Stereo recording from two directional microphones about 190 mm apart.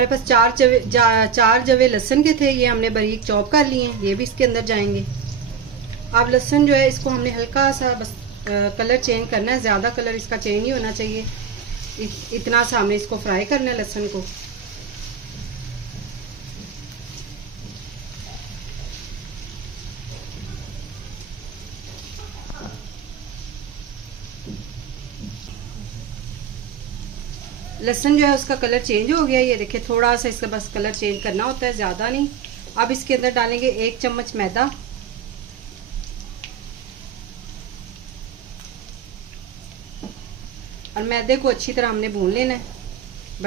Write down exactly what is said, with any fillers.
हमारे पास चार जवे चार जवे लहसुन के थे, ये हमने बारीक चॉप कर लिए हैं, ये भी इसके अंदर जाएंगे। अब लहसुन जो है इसको हमने हल्का सा बस आ, कलर चेंज करना है, ज़्यादा कलर इसका चेंज नहीं होना चाहिए, इत, इतना सा हमने इसको फ्राई करना है लहसुन को। लहसुन जो है उसका कलर चेंज हो गया, ये देखिए थोड़ा सा इसका बस कलर चेंज करना होता है, ज़्यादा नहीं। अब इसके अंदर डालेंगे एक चम्मच मैदा, और मैदे को अच्छी तरह हमने भून लेना है।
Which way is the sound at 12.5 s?
60° right (ahead or behind).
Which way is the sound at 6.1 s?
55° right (ahead or behind).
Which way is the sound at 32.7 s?
55° right (ahead or behind).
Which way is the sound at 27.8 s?
55° right (ahead or behind).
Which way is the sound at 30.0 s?
55° right (ahead or behind).